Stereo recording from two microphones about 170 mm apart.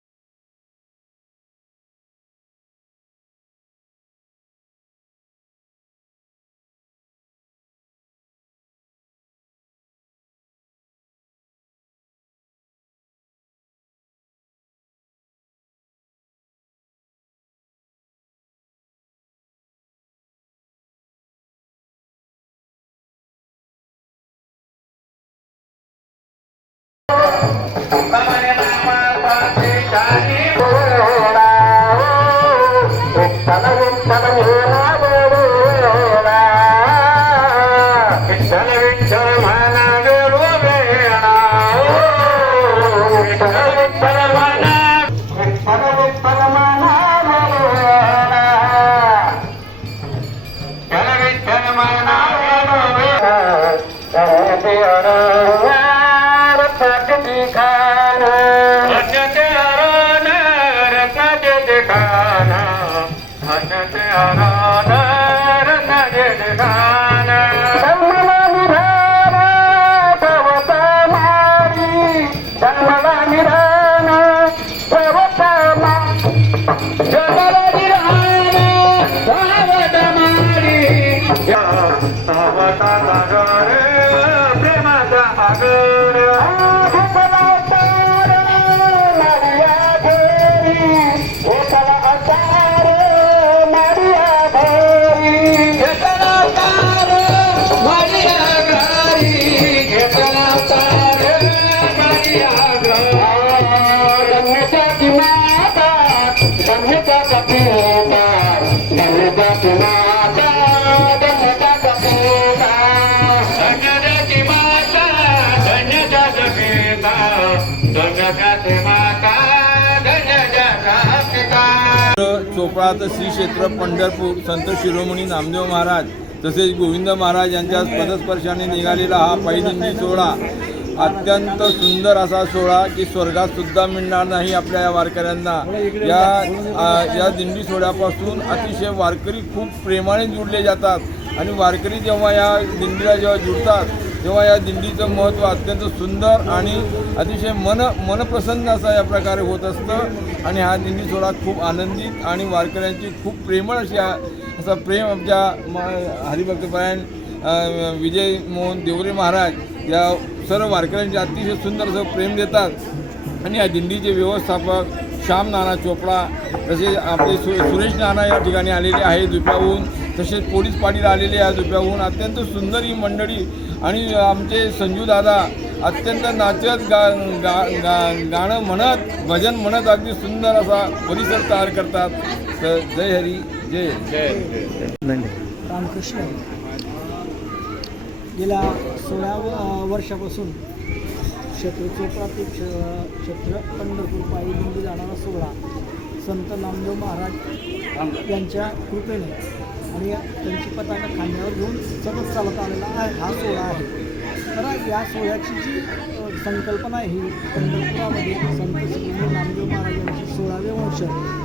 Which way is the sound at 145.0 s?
Centre (ahead or behind).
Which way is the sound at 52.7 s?
Centre (ahead or behind).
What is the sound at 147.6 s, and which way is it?
A man's voice, 5° left (ahead or behind).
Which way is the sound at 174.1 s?
Centre (ahead or behind).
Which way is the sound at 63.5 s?
15° right (ahead or behind).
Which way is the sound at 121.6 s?
55° left (ahead or behind).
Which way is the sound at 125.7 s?
5° left (ahead or behind).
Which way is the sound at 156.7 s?
Centre (ahead or behind).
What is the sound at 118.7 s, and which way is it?
Music, 55° left (ahead or behind).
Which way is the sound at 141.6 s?
Centre (ahead or behind).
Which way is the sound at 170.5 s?
Centre (ahead or behind).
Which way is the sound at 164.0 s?
Centre (ahead or behind).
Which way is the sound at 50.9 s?
Centre (ahead or behind).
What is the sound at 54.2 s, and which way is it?
Music, 5° left (ahead or behind).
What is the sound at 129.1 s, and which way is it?
A man's voice, centre (ahead or behind).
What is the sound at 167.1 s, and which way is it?
A man's voice, 30° left (ahead or behind).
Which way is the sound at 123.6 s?
Centre (ahead or behind).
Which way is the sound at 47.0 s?
15° right (ahead or behind).